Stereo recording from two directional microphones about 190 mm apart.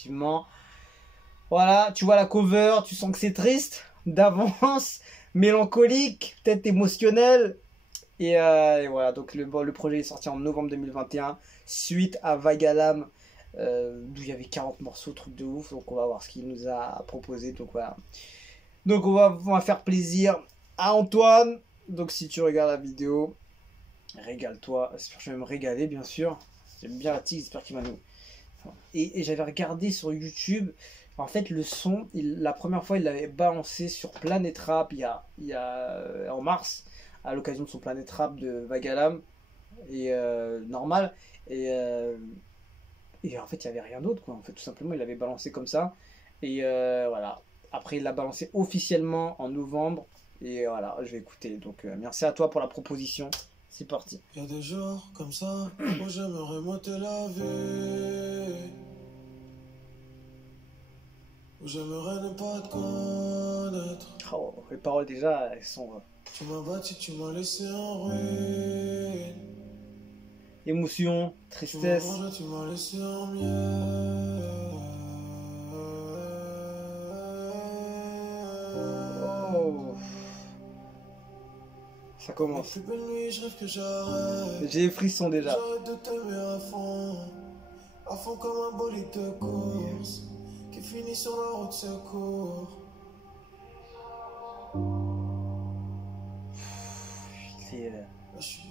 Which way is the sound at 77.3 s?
20° right (ahead or behind).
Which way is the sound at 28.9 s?
10° left (ahead or behind).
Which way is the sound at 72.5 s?
20° right (ahead or behind).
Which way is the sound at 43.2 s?
5° left (ahead or behind).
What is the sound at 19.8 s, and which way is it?
Speech, 5° left (ahead or behind).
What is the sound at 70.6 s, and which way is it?
Speech, 10° left (ahead or behind).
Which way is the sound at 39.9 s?
5° left (ahead or behind).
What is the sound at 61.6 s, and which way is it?
Music, 20° right (ahead or behind).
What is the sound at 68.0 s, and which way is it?
Music, 20° right (ahead or behind).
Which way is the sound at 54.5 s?
20° right (ahead or behind).